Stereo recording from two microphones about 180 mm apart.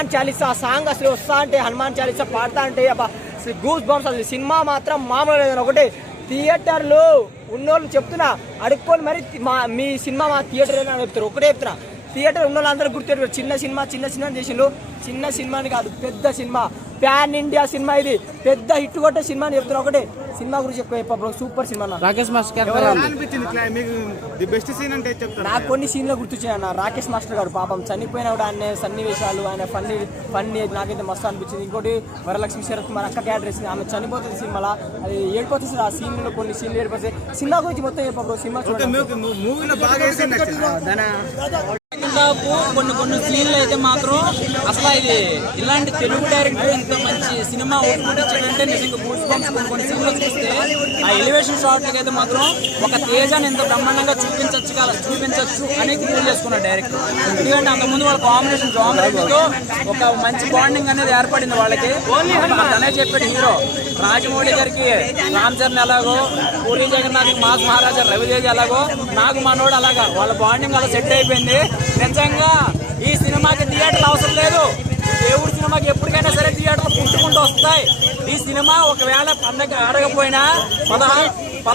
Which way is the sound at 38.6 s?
70° left (ahead or behind).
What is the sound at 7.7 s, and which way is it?
A man's voice, 15° left (ahead or behind).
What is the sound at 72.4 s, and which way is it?
A man's voice, 25° right (ahead or behind).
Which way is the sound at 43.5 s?
25° right (ahead or behind).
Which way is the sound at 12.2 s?
15° left (ahead or behind).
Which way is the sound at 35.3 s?
10° right (ahead or behind).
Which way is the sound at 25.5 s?
10° right (ahead or behind).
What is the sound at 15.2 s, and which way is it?
A man's voice, centre (ahead or behind).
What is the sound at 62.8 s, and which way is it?
A man's voice, 20° right (ahead or behind).